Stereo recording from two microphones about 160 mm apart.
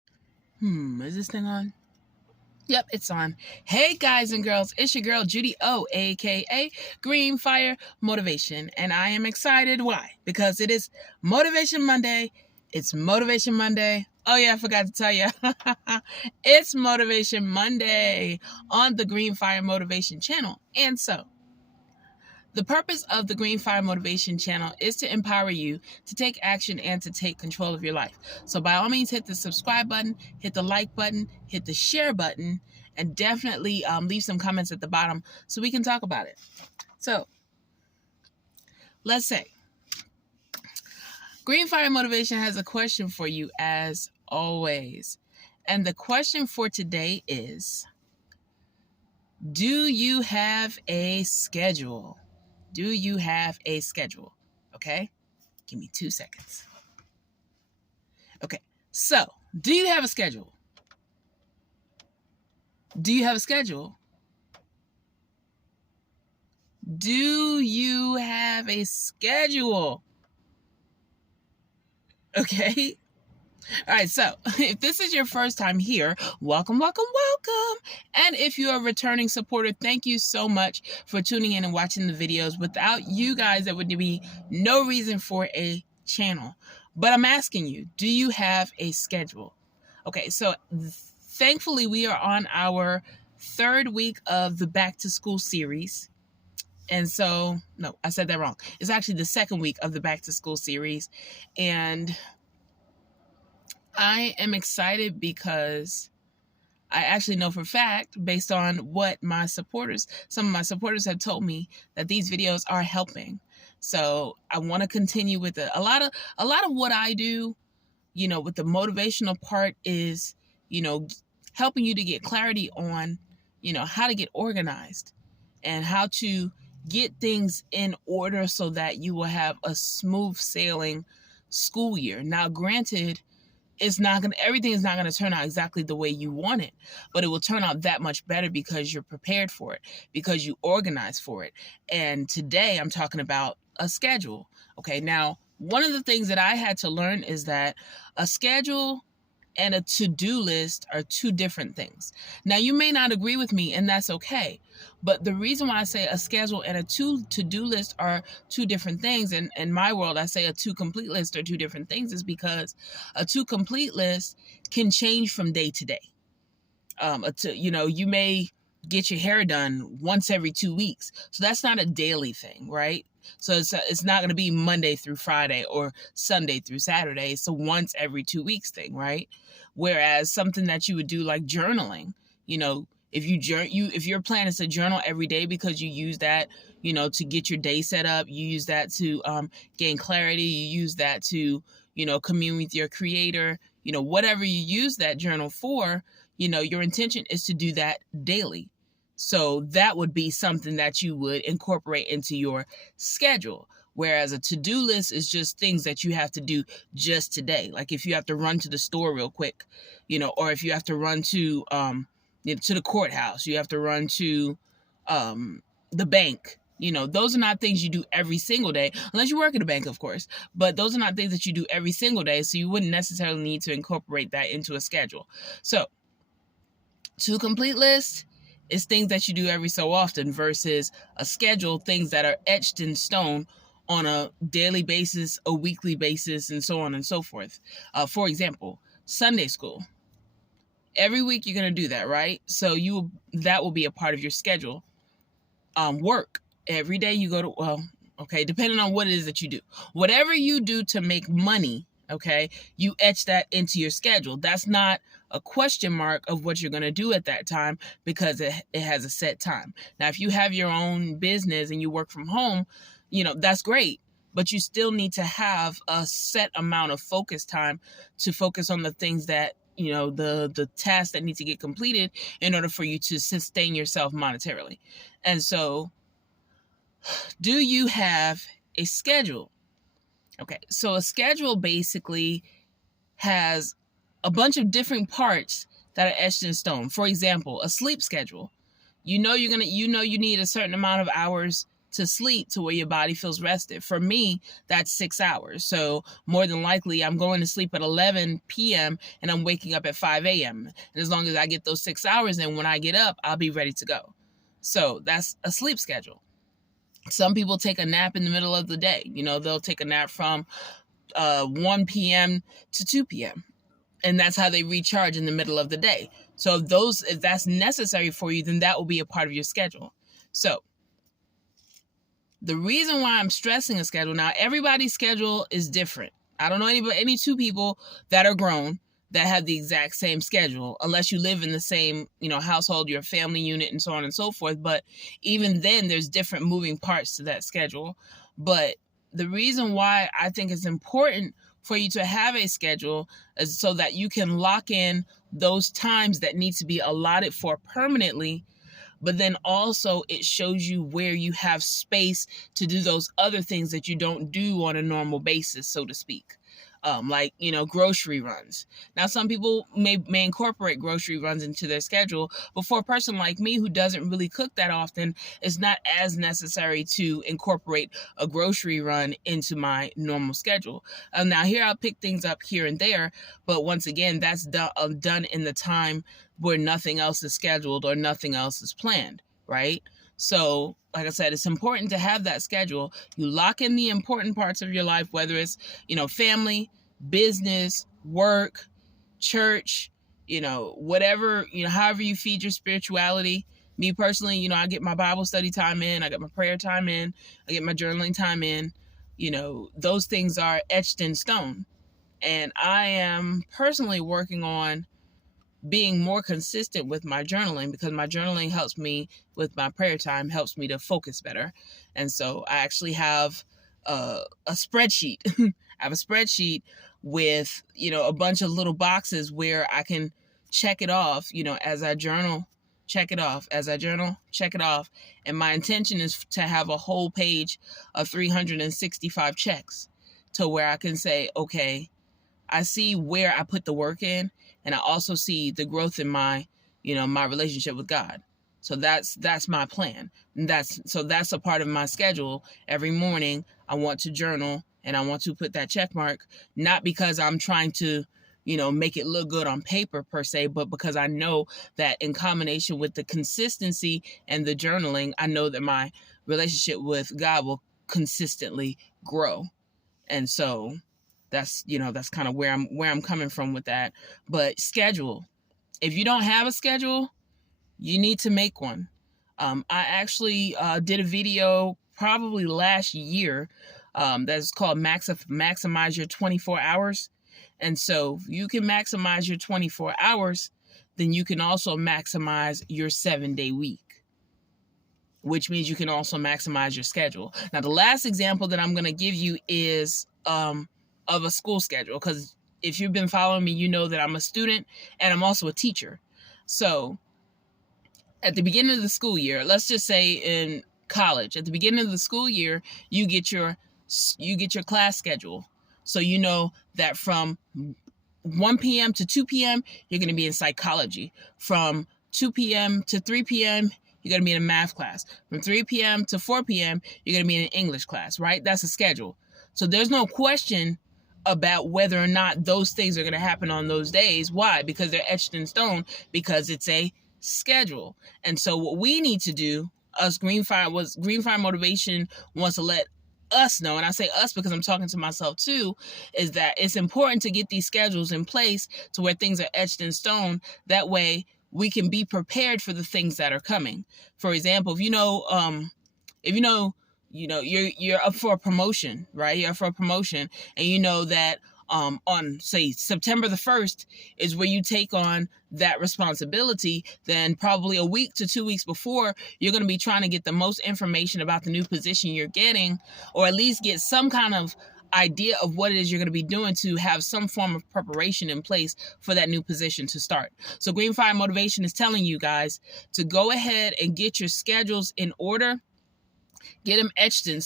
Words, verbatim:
Hmm, is this thing on? Yep, it's on. Hey guys and girls, it's your girl Judy O, aka Green Fire Motivation, and I am excited. Why? Because it is Motivation Monday. It's Motivation Monday. Oh yeah, I forgot to tell you. It's Motivation Monday on the Green Fire Motivation channel. And so, the purpose of the Green Fire Motivation channel is to empower you to take action and to take control of your life. So by all means, hit the subscribe button, hit the like button, hit the share button, and definitely um, leave some comments at the bottom so we can talk about it. So let's say Green Fire Motivation has a question for you as always. And the question for today is, do you have a schedule? Do you have a schedule? Okay, give me two seconds. Okay, so do you have a schedule? Do you have a schedule? Do you have a schedule? Okay. All right, so if this is your first time here, welcome, welcome, welcome. And if you're a returning supporter, thank you so much for tuning in and watching the videos. Without you guys, there would be no reason for a channel. But I'm asking you, do you have a schedule? Okay, so thankfully we are on our third week of the Back to School series. And so, no, I said that wrong. It's actually the second week of the Back to School series. And I am excited because I actually know for a fact, based on what my supporters, some of my supporters have told me, that these videos are helping. So I want to continue with it. A lot of, a lot of what I do, you know, with the motivational part is, you know, helping you to get clarity on, you know, how to get organized and how to get things in order so that you will have a smooth sailing school year. Now, granted, it's not going to, everything is not going to turn out exactly the way you want it, but it will turn out that much better because you're prepared for it, because you organize for it. And today I'm talking about a schedule. Okay. Now, one of the things that I had to learn is that a schedule and a to-do list are two different things. Now, you may not agree with me, and that's okay. But the reason why I say a schedule and a to, to-do list are two different things, and in my world, I say a to-complete list are two different things, is because a to-complete list can change from day to day. Um, to, you know, you may get your hair done once every two weeks. So that's not a daily thing, right? So it's, it's not going to be Monday through Friday or Sunday through Saturday. It's a once every two weeks thing, right? Whereas something that you would do like journaling, you know, if you you if your plan is to journal every day because you use that, you know, to get your day set up, you use that to um, gain clarity, you use that to, you know, commune with your creator, you know, whatever you use that journal for, you know, your intention is to do that daily. So that would be something that you would incorporate into your schedule. Whereas a to-do list is just things that you have to do just today. Like if you have to run to the store real quick, you know, or if you have to run to, um, you know, to the courthouse, you have to run to um, the bank. You know, those are not things you do every single day, unless you work at a bank, of course. But those are not things that you do every single day. So you wouldn't necessarily need to incorporate that into a schedule. So to complete list is things that you do every so often versus a schedule, things that are etched in stone on a daily basis, a weekly basis, and so on and so forth. Uh, for example, Sunday school. Every week you're going to do that, right? So you that will be a part of your schedule. Um, work. Every day you go to, well, okay, depending on what it is that you do. Whatever you do to make money, okay, you etch that into your schedule. That's not a question mark of what you're going to do at that time because it, it has a set time. Now, if you have your own business and you work from home, you know, that's great. But you still need to have a set amount of focus time to focus on the things that, you know, the, the tasks that need to get completed in order for you to sustain yourself monetarily. And so, do you have a schedule? Okay, so a schedule basically has a bunch of different parts that are etched in stone. For example, a sleep schedule. You know you're gonna, you know you need a certain amount of hours to sleep to where your body feels rested. For me, that's six hours. So more than likely, I'm going to sleep at eleven p.m. and I'm waking up at five a.m. And as long as I get those six hours in, when I get up, I'll be ready to go. So that's a sleep schedule. Some people take a nap in the middle of the day. You know, they'll take a nap from uh, one p.m. to two p.m. And that's how they recharge in the middle of the day. So if those, if that's necessary for you, then that will be a part of your schedule. So the reason why I'm stressing a schedule, now everybody's schedule is different. I don't know anybody, any two people that are grown that have the exact same schedule, unless you live in the same, you know, household, your family unit, and so on and so forth. But even then, there's different moving parts to that schedule. But the reason why I think it's important for you to have a schedule is so that you can lock in those times that need to be allotted for permanently. But then also it shows you where you have space to do those other things that you don't do on a normal basis, so to speak. Um, like, you know, grocery runs. Now, some people may, may incorporate grocery runs into their schedule, but for a person like me who doesn't really cook that often, it's not as necessary to incorporate a grocery run into my normal schedule. Um, now, here I'll pick things up here and there, but once again, that's do- uh, done in the time where nothing else is scheduled or nothing else is planned, right? So, like I said, it's important to have that schedule. You lock in the important parts of your life, whether it's, you know, family, business, work, church, you know, whatever, you know, however you feed your spirituality. Me personally, you know, I get my Bible study time in, I get my prayer time in, I get my journaling time in. You know, those things are etched in stone. And I am personally working on being more consistent with my journaling, because my journaling helps me with my prayer time, helps me to focus better. And so I actually have uh, a spreadsheet. I have a spreadsheet with, you know, a bunch of little boxes where I can check it off, you know, as I journal, check it off, as I journal, check it off. And my intention is to have a whole page of three hundred sixty-five checks, to where I can say, okay, I see where I put the work in, and I also see the growth in my, you know, my relationship with God. So that's that's my plan. And that's so that's a part of my schedule. Every morning I want to journal, and I want to put that check mark, not because I'm trying to, you know, make it look good on paper per se, but because I know that in combination with the consistency and the journaling, I know that my relationship with God will consistently grow. And so that's, you know, that's kind of where I'm where I'm coming from with that. But schedule. If you don't have a schedule, you need to make one. Um, I actually uh, did a video probably last year um, that's called Max- Maximize Your twenty-four hours. And so if you can maximize your twenty-four hours, then you can also maximize your seven-day week, which means you can also maximize your schedule. Now, the last example that I'm going to give you is um, of a school schedule, because if you've been following me, you know that I'm a student and I'm also a teacher. So at the beginning of the school year, let's just say in college, at the beginning of the school year, you get your you get your class schedule. So you know that from one p.m. to two p.m., you're going to be in psychology. From two p.m. to three p.m., you're going to be in a math class. From three p.m. to four p.m., you're going to be in an English class, right? That's a schedule. So there's no question about whether or not those things are going to happen on those days. Why? Because they're etched in stone, because it's a schedule. And so what we need to do, us Greenfire was Greenfire Motivation wants to let us know, and I say us because I'm talking to myself too, is that it's important to get these schedules in place to where things are etched in stone. That way we can be prepared for the things that are coming. For example, if you know, um, if you know, you know, you're you're up for a promotion, right? You're up for a promotion, and you know that um, on, say, September the first is where you take on that responsibility. Then probably a week to two weeks before, you're going to be trying to get the most information about the new position you're getting, or at least get some kind of idea of what it is you're going to be doing to have some form of preparation in place for that new position to start. So Greenfire Motivation is telling you guys to go ahead and get your schedules in order. Get them etched in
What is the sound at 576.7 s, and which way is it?
Speech, 45° left (ahead or behind).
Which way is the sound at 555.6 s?
50° left (ahead or behind).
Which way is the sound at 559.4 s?
45° left (ahead or behind).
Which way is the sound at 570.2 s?
45° left (ahead or behind).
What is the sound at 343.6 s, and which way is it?
Speech, 45° left (ahead or behind).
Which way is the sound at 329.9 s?
45° left (ahead or behind).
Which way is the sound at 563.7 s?
45° left (ahead or behind).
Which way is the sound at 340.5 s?
40° left (ahead or behind).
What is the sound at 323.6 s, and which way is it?
Speech, 50° left (ahead or behind).